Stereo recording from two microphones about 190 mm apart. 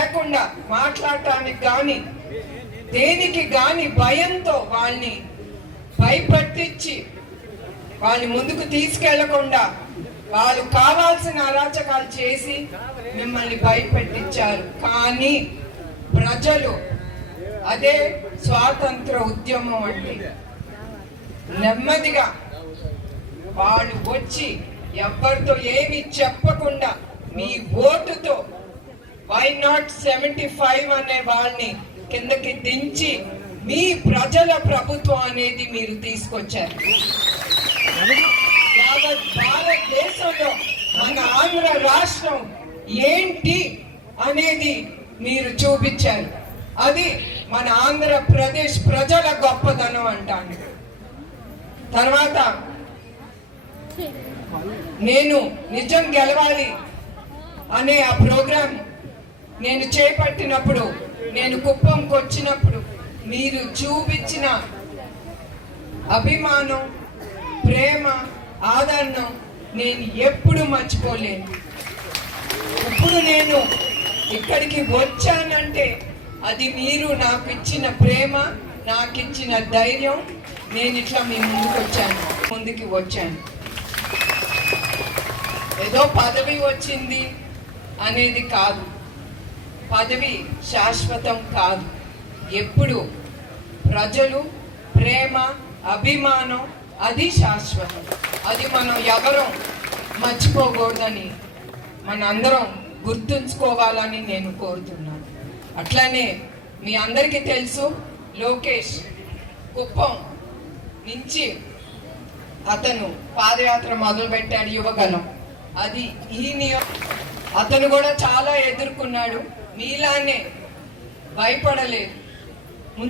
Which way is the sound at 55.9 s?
35° right (ahead or behind).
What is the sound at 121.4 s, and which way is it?
A man's voice, 35° right (ahead or behind).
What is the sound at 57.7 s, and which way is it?
A man's voice, 35° right (ahead or behind).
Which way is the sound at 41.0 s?
30° right (ahead or behind).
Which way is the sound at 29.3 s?
35° right (ahead or behind).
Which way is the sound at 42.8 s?
35° right (ahead or behind).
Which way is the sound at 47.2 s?
15° right (ahead or behind).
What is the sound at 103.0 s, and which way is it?
A man's voice, 35° right (ahead or behind).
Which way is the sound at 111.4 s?
30° right (ahead or behind).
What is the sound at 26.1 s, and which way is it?
Speech, 35° right (ahead or behind).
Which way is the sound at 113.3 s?
35° right (ahead or behind).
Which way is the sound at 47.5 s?
35° right (ahead or behind).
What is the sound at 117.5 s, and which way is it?
A man's voice, 35° right (ahead or behind).